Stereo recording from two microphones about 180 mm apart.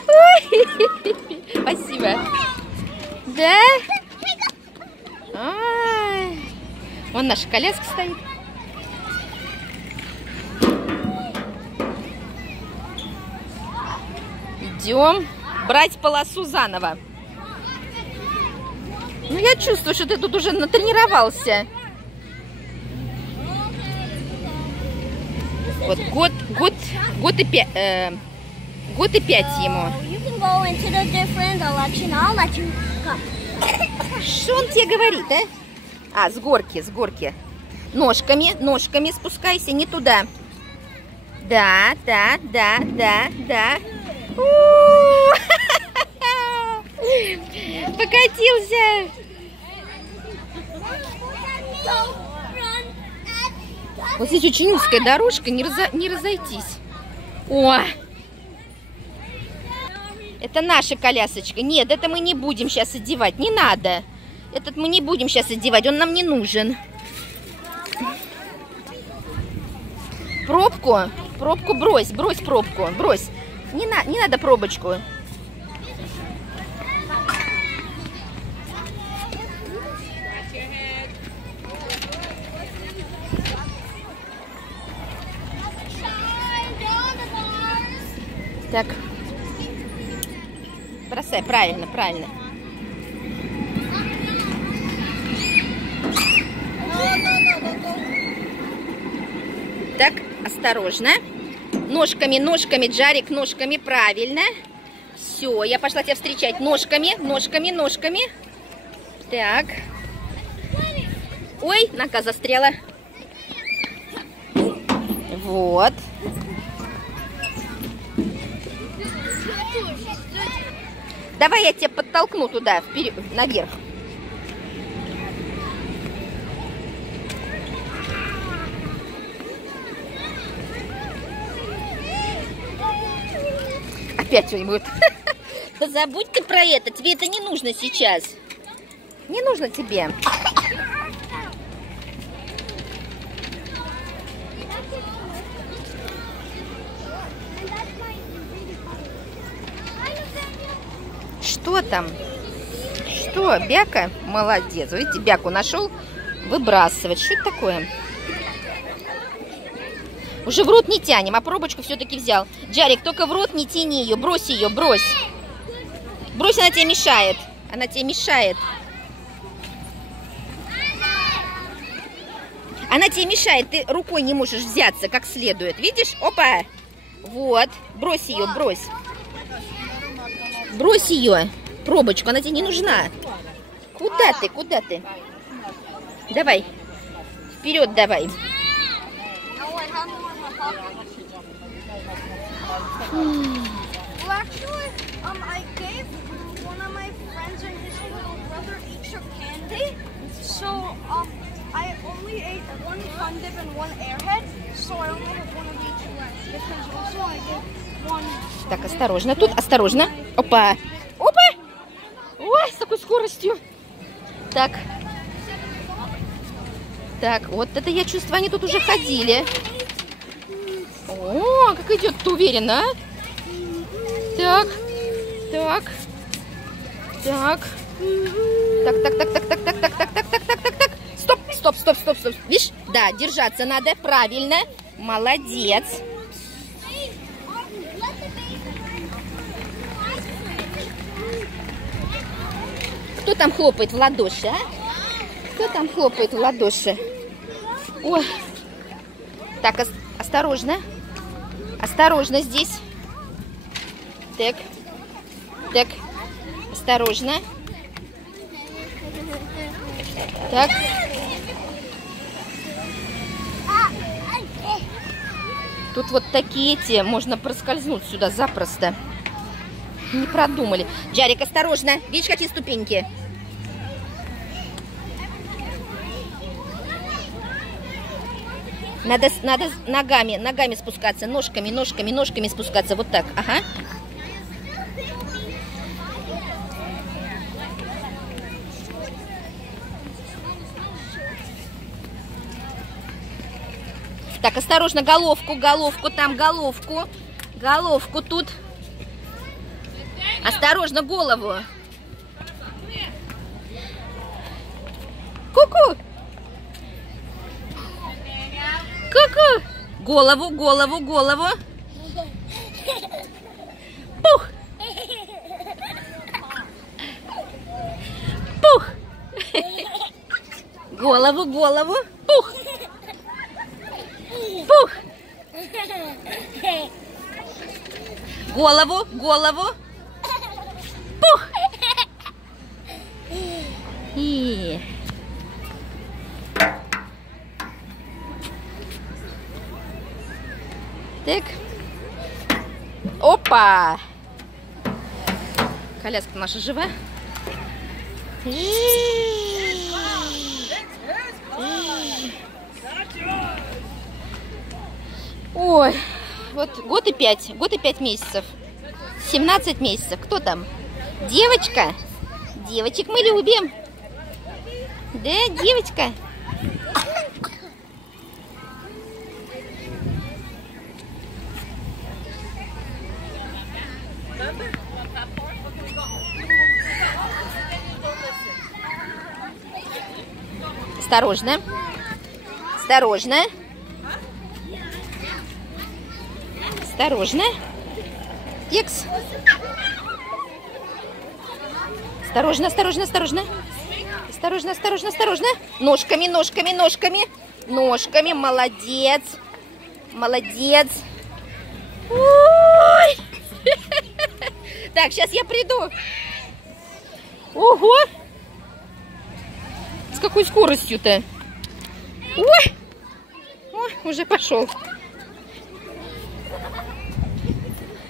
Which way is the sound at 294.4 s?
Centre (ahead or behind).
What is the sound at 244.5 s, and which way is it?
Speech, 30° right (ahead or behind).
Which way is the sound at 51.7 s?
60° right (ahead or behind).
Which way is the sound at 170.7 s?
65° left (ahead or behind).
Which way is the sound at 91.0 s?
10° right (ahead or behind).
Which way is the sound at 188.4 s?
60° left (ahead or behind).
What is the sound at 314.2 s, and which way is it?
Baby laughter, 5° right (ahead or behind).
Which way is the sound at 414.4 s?
10° right (ahead or behind).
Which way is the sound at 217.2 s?
5° right (ahead or behind).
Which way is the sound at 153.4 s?
10° right (ahead or behind).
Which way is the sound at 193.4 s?
60° left (ahead or behind).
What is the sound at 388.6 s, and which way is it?
A woman's voice, centre (ahead or behind).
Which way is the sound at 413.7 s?
Centre (ahead or behind).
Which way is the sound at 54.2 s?
30° right (ahead or behind).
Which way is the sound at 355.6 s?
10° right (ahead or behind).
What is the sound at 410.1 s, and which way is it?
Speech, 10° right (ahead or behind).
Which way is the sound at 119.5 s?
50° right (ahead or behind).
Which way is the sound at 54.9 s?
Centre (ahead or behind).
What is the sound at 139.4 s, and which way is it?
Speech, 15° right (ahead or behind).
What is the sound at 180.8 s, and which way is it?
Speech, 25° right (ahead or behind).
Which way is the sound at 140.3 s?
25° right (ahead or behind).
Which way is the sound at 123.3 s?
15° right (ahead or behind).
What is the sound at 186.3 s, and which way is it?
Speech, 5° right (ahead or behind).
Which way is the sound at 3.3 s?
Centre (ahead or behind).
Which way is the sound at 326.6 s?
10° right (ahead or behind).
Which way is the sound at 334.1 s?
Centre (ahead or behind).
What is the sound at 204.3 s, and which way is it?
Speech, 20° right (ahead or behind).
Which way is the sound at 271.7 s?
20° right (ahead or behind).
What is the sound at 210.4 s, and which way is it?
Speech, 15° right (ahead or behind).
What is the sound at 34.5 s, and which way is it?
Speech, 5° right (ahead or behind).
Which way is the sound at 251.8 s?
5° right (ahead or behind).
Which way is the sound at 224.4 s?
Centre (ahead or behind).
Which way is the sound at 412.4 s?
10° left (ahead or behind).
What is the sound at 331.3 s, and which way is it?
Baby laughter, 5° right (ahead or behind).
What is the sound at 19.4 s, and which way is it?
Speech, 10° right (ahead or behind).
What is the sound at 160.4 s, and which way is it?
Speech, centre (ahead or behind).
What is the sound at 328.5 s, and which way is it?
A man's voice, centre (ahead or behind).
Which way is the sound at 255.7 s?
5° right (ahead or behind).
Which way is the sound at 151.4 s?
5° left (ahead or behind).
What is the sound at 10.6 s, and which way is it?
Chop, 10° left (ahead or behind).